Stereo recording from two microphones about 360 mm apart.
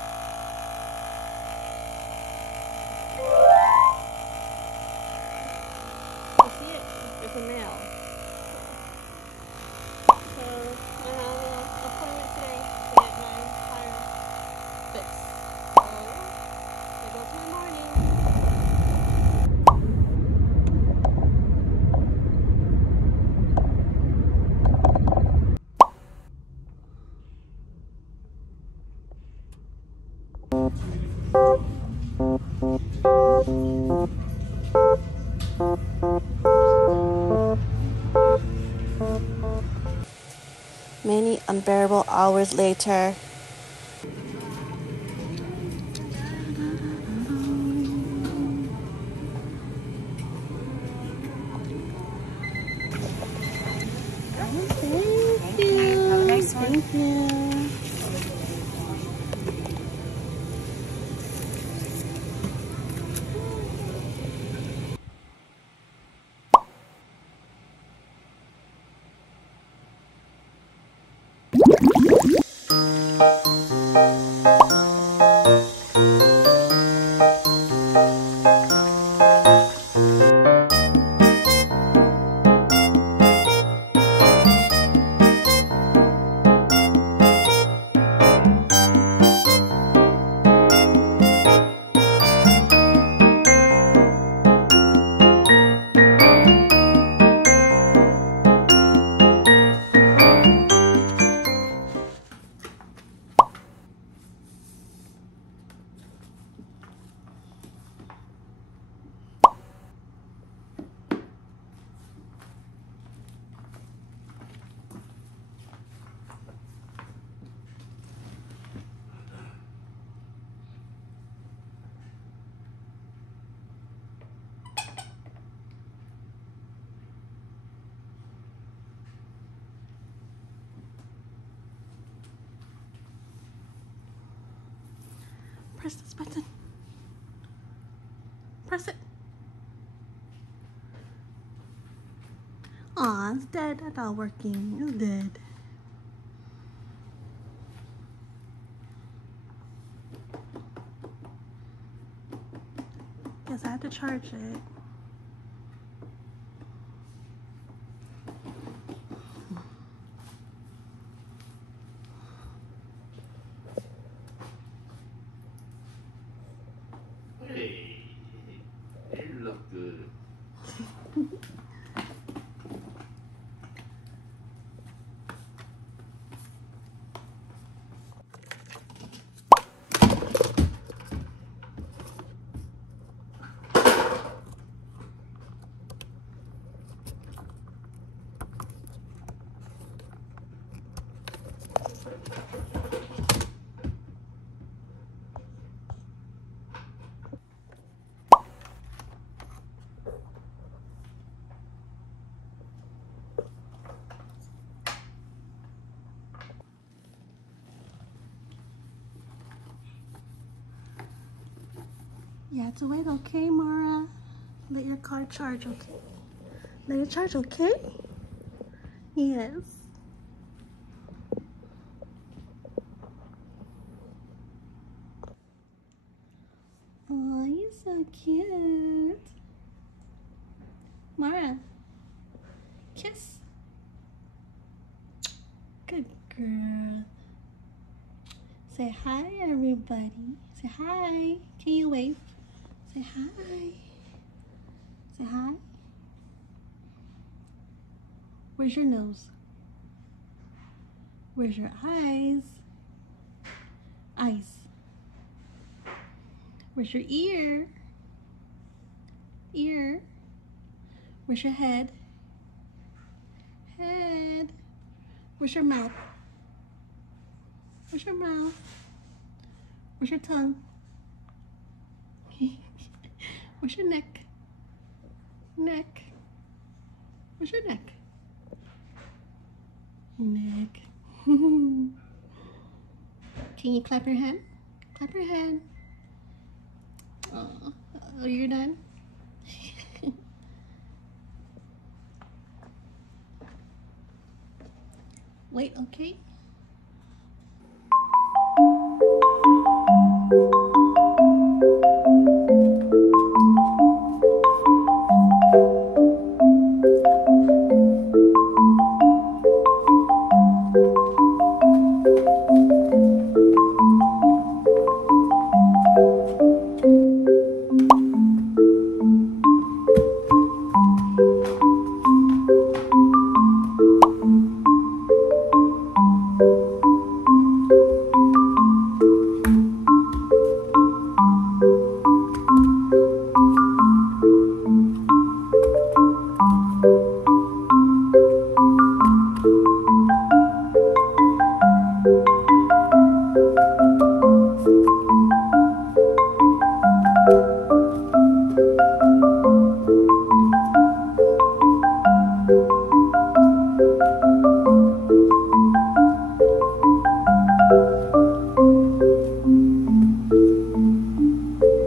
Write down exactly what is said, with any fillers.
I see it. There's a mail. So I have an appointment today to get my tire fixed. So I go to the morning. Many unbearable hours later. Thank you. Have a nice one. Thank you. Press this button. Press it. Aw, it's dead. That's not working. It's dead. Guess I have to charge it. Good. You have to wait, okay, Mara? Let your car charge, okay? Let it charge, okay? Yes. Oh, you're so cute. Mara, kiss. Good girl. Say hi, everybody. Say hi. Can you wave? Say hi. Say hi. Where's your nose? Where's your eyes? Eyes. Where's your ear? Ear. Where's your head? Head. Where's your mouth? Where's your mouth? Where's your tongue? Where's your neck? Neck. Where's your neck? Neck. Can you clap your hand? Clap your hand. Oh, oh, you're done? Wait, okay?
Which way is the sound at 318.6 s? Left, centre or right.
Centre.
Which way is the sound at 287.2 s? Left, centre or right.
Right.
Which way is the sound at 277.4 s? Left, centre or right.
Centre.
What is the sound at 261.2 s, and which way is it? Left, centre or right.
A woman's voice, right.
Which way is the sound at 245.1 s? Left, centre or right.
Right.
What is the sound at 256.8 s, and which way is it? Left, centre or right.
A woman's voice, right.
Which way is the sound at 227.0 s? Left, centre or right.
Right.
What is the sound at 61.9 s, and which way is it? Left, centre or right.
Vehicle, centre.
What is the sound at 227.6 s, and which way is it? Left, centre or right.
Speech, right.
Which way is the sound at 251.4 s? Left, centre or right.
Right.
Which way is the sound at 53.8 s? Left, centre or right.
Centre.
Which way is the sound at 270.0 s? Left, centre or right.
Right.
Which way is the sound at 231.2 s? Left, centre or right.
Right.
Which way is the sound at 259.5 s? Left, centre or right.
Right.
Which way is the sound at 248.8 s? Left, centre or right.
Right.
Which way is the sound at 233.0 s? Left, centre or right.
Right.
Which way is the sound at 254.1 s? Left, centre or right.
Right.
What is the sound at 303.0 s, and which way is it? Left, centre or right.
Marimba, centre.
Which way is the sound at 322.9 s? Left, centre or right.
Centre.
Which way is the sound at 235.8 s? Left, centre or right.
Centre.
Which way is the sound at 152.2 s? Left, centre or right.
Centre.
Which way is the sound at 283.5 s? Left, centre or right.
Centre.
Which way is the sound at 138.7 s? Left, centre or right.
Centre.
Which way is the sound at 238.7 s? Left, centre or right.
Centre.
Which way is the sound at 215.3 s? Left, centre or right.
Centre.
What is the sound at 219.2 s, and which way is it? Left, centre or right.
A woman's voice, centre.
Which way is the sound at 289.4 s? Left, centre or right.
Right.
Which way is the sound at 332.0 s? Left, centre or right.
Centre.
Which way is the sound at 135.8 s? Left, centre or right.
Centre.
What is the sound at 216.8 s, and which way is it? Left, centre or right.
Speech, centre.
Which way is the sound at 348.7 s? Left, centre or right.
Centre.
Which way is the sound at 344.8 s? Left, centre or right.
Centre.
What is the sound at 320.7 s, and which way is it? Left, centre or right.
Music, centre.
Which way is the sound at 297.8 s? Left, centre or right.
Centre.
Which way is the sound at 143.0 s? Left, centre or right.
Centre.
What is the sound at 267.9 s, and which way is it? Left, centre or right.
A woman's voice, right.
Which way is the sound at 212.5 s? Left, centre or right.
Centre.